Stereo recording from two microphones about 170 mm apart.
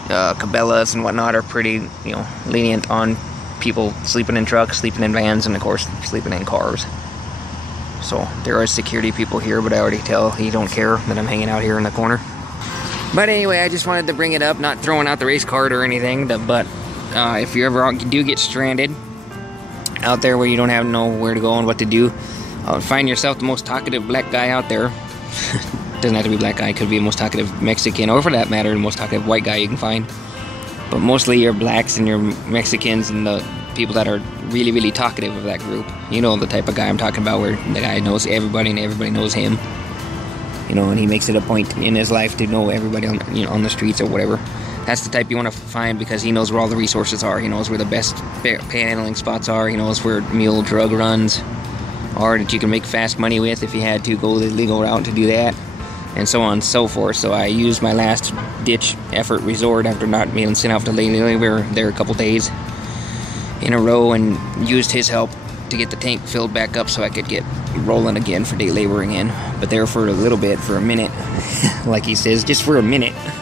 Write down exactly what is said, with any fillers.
uh, Cabela's and whatnot are pretty, you know, lenient on people sleeping in trucks, sleeping in vans, and of course sleeping in cars. So there are security people here, but I already tell he don't care that I'm hanging out here in the corner. But anyway, I just wanted to bring it up, not throwing out the race card or anything, but uh, if you ever do get stranded out there where you don't have know where to go and what to do, uh, find yourself the most talkative black guy out there. Doesn't have to be black guy, could be the most talkative Mexican, or for that matter, the most talkative white guy you can find. But mostly your blacks and your Mexicans and the people that are really, really talkative of that group. You know the type of guy I'm talking about, where the guy knows everybody and everybody knows him. You know, and he makes it a point in his life to know everybody on, you know, on the streets or whatever. That's the type you want to find, because he knows where all the resources are. He knows where the best panhandling spots are. He knows where mule drug runs are that you can make fast money with if you had to go the legal route to do that, and so on and so forth. So I used my last ditch effort resort after not being sent out to Lady River there a couple days in a row, and used his help to get the tank filled back up so I could get rolling again for day laboring in. But there for a little bit, for a minute, like he says, just for a minute.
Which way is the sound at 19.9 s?
15° right (ahead or behind).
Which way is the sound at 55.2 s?
15° left (ahead or behind).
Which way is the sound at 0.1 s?
Centre (ahead or behind).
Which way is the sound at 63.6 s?
5° left (ahead or behind).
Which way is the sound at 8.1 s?
Centre (ahead or behind).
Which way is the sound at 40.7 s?
15° right (ahead or behind).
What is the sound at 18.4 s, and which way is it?
Speech, 5° right (ahead or behind).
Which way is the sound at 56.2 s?
Centre (ahead or behind).